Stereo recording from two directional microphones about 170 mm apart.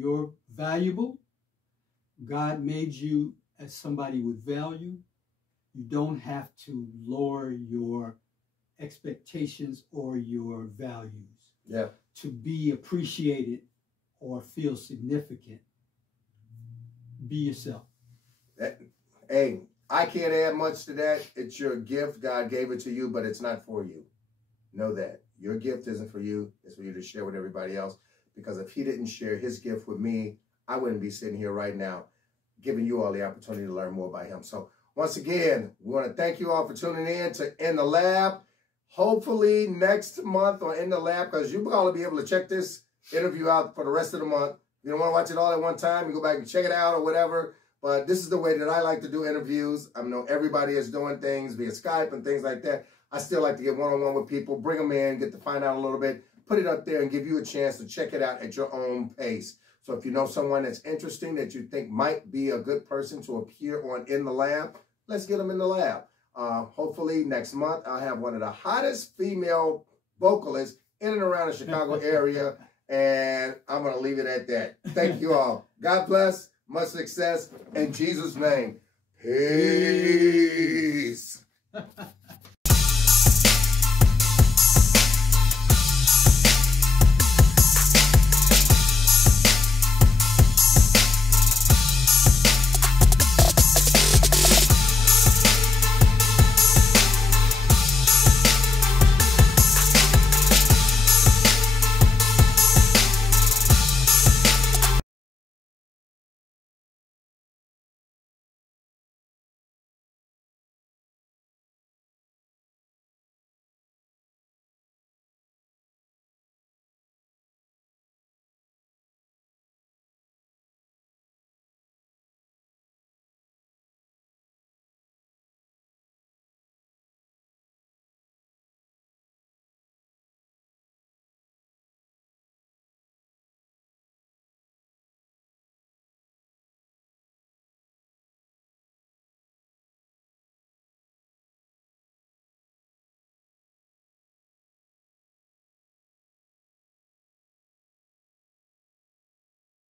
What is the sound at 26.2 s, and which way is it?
Speech, 15° right (ahead or behind).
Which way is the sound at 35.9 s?
15° right (ahead or behind).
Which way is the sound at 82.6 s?
Centre (ahead or behind).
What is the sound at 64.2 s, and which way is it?
Speech, 20° right (ahead or behind).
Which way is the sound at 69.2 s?
15° right (ahead or behind).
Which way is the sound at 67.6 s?
20° right (ahead or behind).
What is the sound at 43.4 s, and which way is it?
Speech, 15° right (ahead or behind).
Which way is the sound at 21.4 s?
15° right (ahead or behind).